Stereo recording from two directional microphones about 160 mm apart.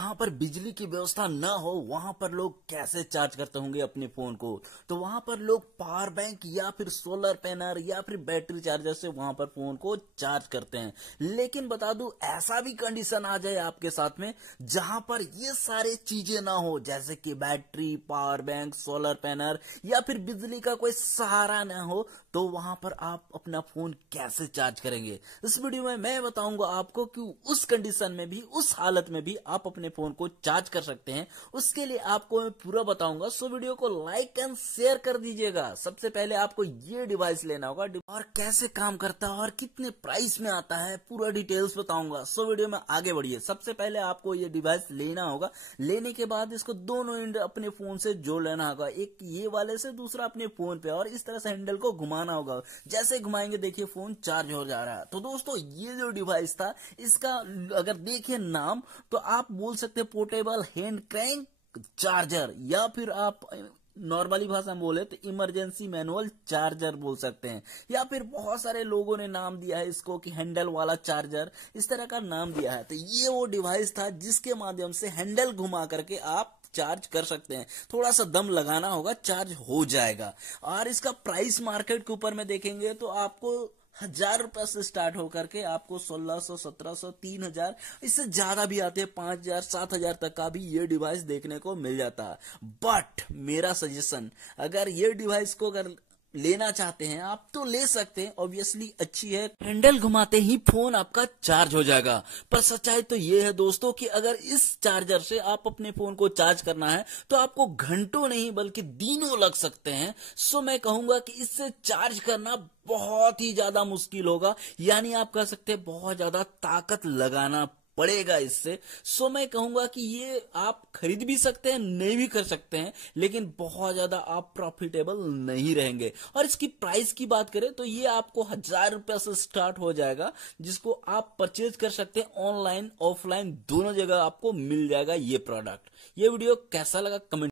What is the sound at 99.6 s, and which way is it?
Speech, 50° right (ahead or behind).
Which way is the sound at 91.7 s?
20° right (ahead or behind).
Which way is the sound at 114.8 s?
45° right (ahead or behind).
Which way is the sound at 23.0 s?
25° right (ahead or behind).